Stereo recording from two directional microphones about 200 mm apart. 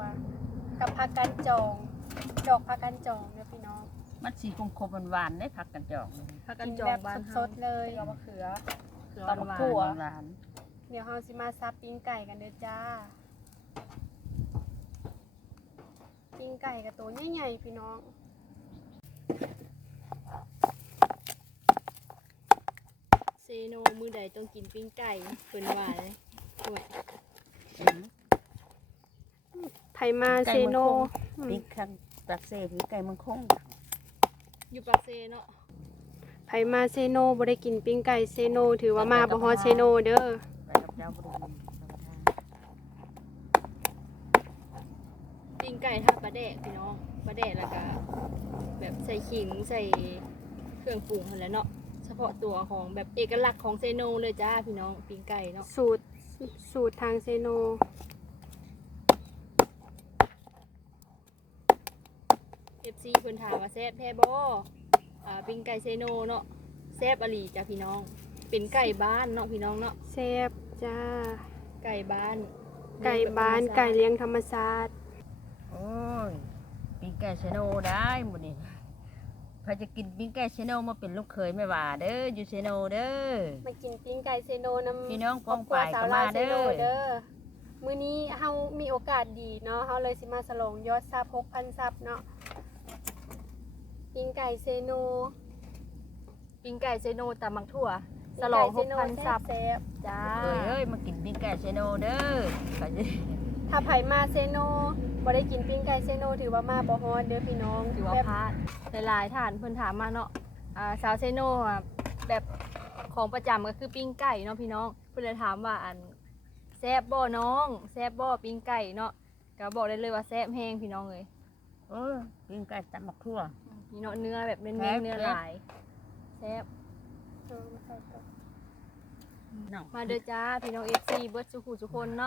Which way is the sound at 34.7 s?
35° right (ahead or behind).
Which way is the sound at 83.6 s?
15° right (ahead or behind).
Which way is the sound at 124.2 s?
5° left (ahead or behind).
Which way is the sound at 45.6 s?
35° right (ahead or behind).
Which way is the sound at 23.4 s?
35° right (ahead or behind).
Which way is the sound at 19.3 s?
35° right (ahead or behind).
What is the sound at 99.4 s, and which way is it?
A child's voice, 15° right (ahead or behind).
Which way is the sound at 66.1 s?
35° right (ahead or behind).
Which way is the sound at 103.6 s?
20° right (ahead or behind).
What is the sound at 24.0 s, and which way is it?
Chop, 35° right (ahead or behind).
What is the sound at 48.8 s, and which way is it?
Speech, 35° right (ahead or behind).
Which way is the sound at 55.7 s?
15° left (ahead or behind).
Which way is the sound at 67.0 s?
35° right (ahead or behind).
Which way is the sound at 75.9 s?
5° right (ahead or behind).